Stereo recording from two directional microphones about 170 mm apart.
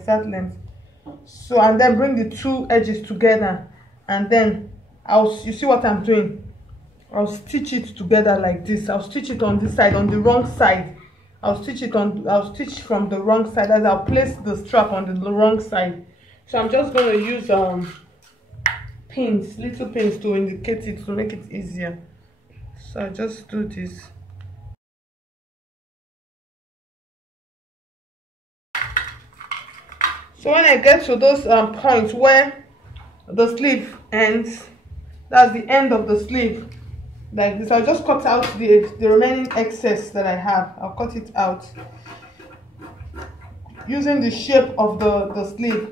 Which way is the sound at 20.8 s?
25° left (ahead or behind).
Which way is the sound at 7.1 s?
40° left (ahead or behind).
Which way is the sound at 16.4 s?
60° left (ahead or behind).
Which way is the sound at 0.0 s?
15° left (ahead or behind).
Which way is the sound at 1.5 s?
20° left (ahead or behind).